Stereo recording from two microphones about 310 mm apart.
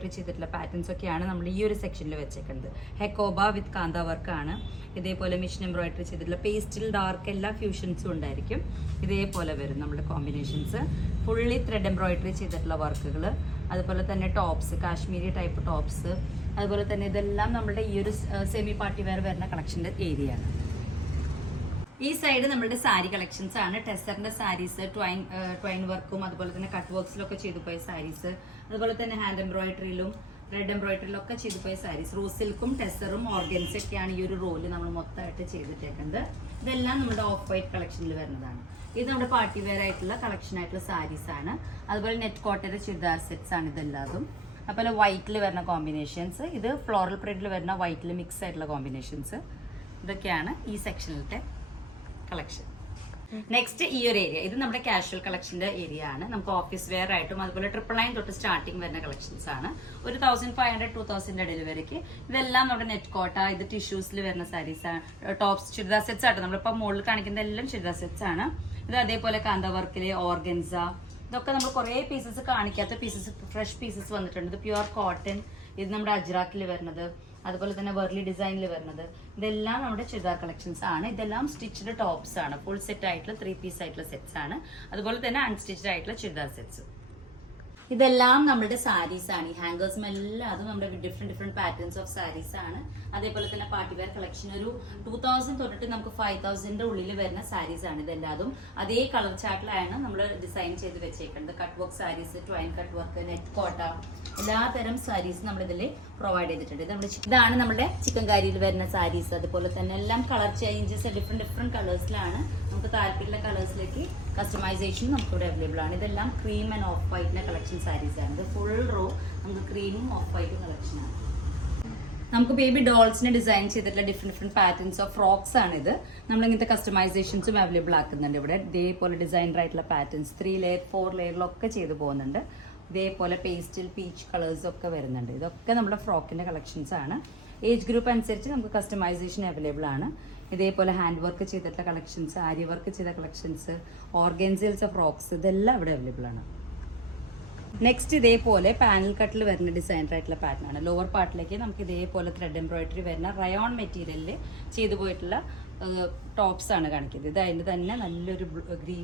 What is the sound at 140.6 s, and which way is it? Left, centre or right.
A woman's voice, right.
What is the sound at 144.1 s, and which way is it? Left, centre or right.
A woman's voice, right.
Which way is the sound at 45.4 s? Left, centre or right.
Centre.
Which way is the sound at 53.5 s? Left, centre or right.
Centre.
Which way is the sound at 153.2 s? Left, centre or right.
Centre.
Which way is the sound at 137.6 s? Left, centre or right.
Centre.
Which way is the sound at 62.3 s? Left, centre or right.
Centre.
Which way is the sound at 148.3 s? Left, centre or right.
Right.